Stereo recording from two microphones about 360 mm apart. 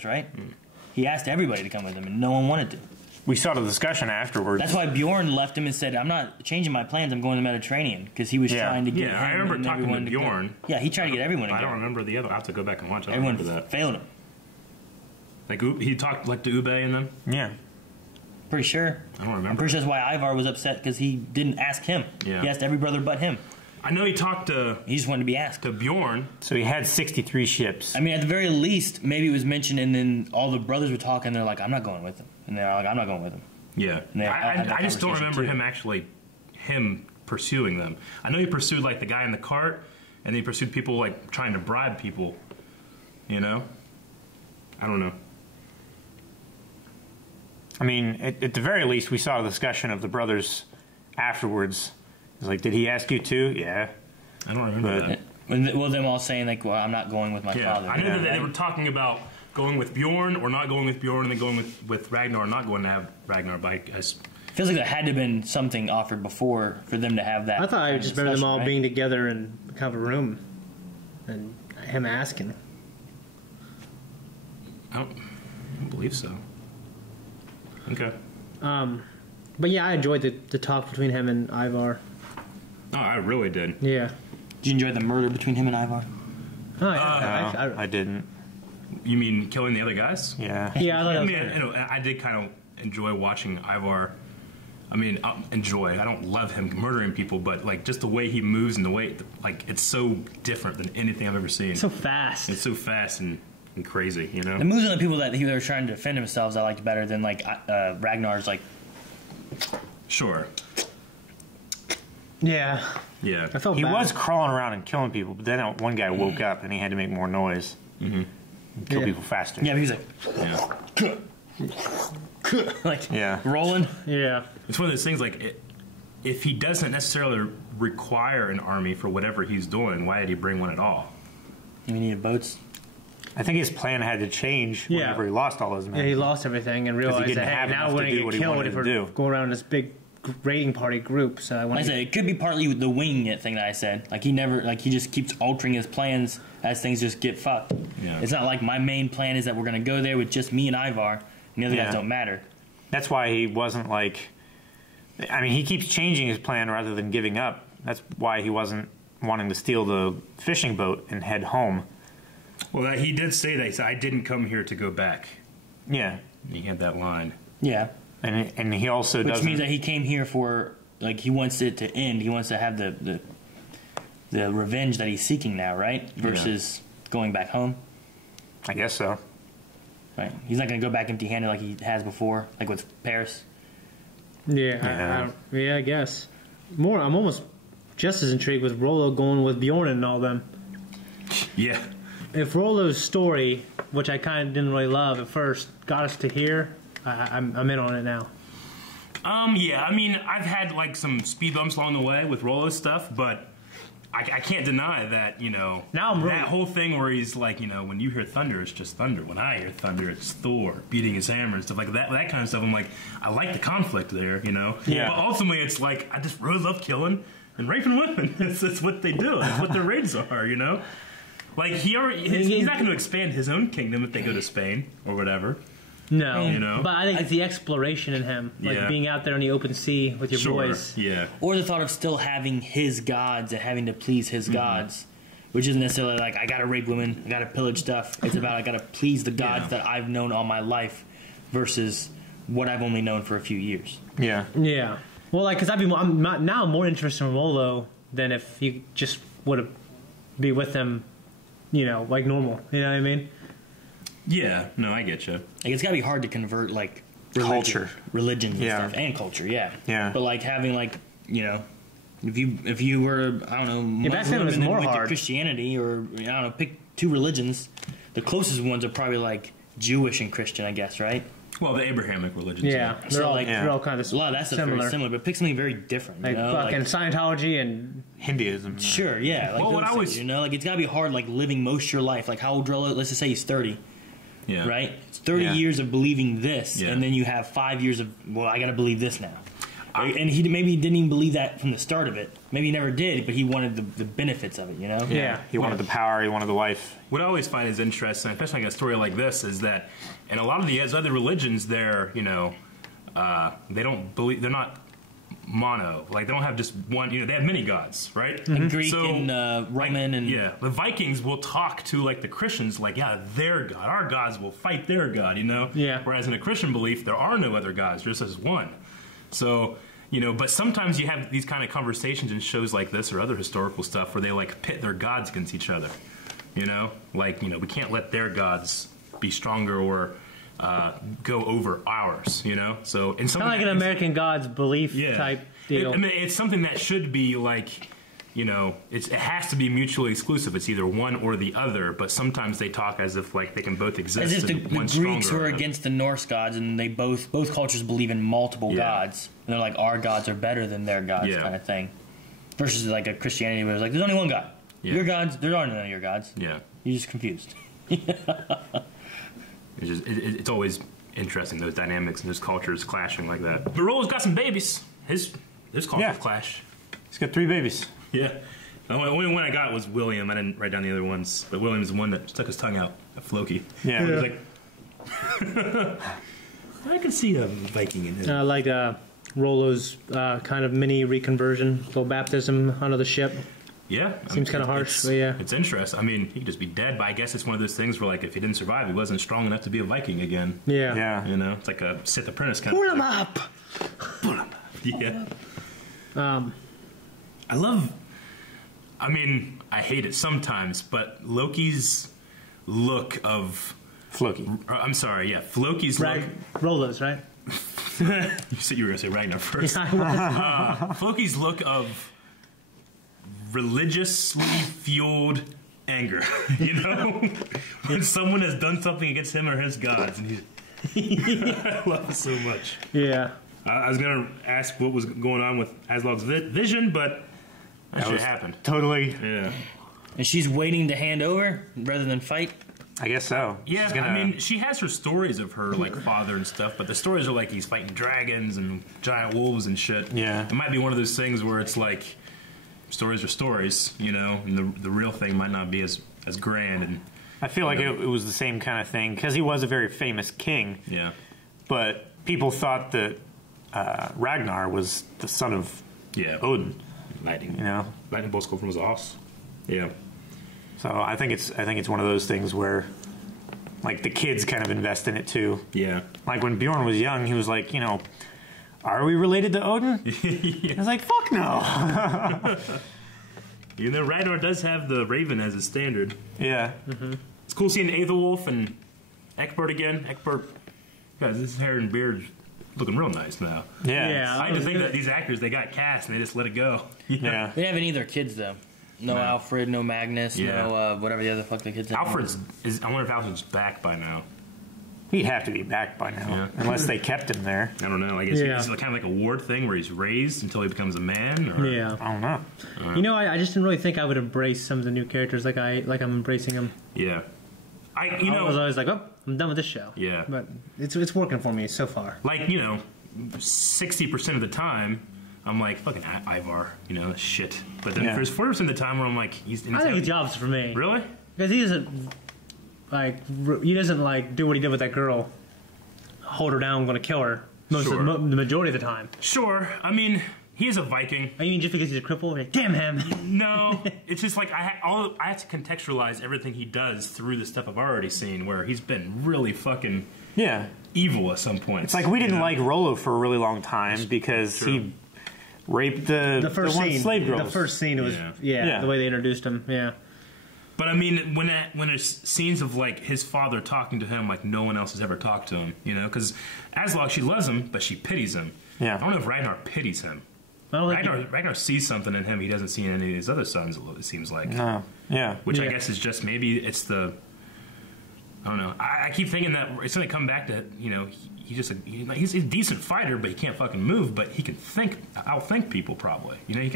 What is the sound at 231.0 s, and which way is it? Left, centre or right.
Speech, left.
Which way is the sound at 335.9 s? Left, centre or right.
Left.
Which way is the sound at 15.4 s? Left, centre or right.
Left.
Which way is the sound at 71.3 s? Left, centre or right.
Left.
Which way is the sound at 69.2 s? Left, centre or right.
Left.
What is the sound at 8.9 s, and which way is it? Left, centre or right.
Speech, left.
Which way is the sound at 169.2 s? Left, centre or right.
Right.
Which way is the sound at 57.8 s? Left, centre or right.
Left.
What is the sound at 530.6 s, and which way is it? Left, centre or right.
Speech, left.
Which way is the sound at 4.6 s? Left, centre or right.
Right.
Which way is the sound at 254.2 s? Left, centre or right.
Left.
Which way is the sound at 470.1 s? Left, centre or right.
Left.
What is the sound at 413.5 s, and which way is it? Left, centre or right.
Speech, left.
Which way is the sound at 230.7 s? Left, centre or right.
Left.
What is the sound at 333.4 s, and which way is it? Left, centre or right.
Speech, left.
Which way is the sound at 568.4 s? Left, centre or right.
Left.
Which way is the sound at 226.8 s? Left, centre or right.
Left.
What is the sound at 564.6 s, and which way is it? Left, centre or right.
Speech, centre.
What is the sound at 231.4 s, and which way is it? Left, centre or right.
Speech, right.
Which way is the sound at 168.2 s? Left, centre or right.
Centre.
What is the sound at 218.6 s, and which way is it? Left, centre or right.
Speech, left.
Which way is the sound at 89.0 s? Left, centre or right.
Left.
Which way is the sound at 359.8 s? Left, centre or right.
Left.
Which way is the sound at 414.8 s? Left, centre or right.
Left.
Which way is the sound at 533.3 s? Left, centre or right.
Left.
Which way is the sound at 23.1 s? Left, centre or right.
Right.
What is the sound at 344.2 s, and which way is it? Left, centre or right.
Speech, right.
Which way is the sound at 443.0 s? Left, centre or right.
Left.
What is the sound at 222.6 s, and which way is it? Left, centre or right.
Speech, left.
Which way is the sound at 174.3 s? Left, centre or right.
Right.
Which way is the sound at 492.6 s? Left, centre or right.
Left.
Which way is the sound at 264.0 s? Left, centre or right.
Left.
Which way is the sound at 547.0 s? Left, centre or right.
Centre.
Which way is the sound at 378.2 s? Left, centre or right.
Left.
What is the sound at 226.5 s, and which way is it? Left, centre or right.
Speech, left.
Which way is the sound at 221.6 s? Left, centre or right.
Left.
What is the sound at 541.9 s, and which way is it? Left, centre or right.
Speech, centre.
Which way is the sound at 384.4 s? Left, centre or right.
Left.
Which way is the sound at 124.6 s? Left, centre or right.
Left.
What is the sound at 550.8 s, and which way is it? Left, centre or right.
Speech, left.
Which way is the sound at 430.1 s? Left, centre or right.
Right.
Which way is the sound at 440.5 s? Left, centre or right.
Left.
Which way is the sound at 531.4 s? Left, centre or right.
Left.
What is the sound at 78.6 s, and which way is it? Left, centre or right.
Speech, left.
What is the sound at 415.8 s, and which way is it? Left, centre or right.
Speech, left.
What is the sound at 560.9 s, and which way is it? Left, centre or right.
Speech, left.